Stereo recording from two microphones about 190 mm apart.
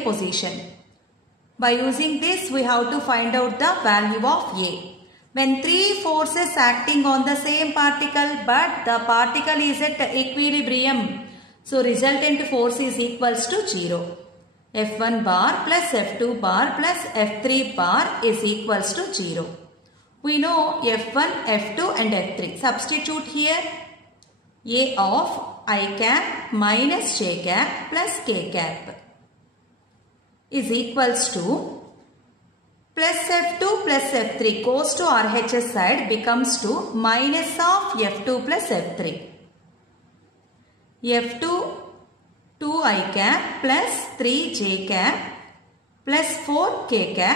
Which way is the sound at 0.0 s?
20° left (ahead or behind).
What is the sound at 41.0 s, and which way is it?
A woman's voice, 20° left (ahead or behind).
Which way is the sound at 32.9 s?
20° left (ahead or behind).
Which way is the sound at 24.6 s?
20° left (ahead or behind).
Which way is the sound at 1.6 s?
20° left (ahead or behind).